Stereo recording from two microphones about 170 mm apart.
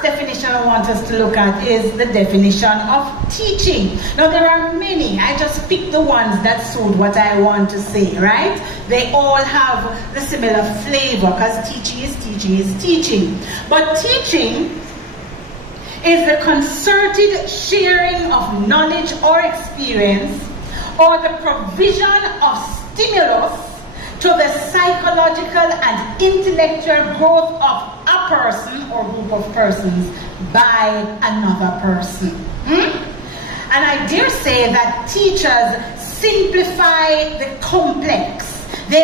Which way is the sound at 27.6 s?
55° right (ahead or behind).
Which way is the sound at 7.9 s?
70° right (ahead or behind).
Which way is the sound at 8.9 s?
50° right (ahead or behind).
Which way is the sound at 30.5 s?
55° right (ahead or behind).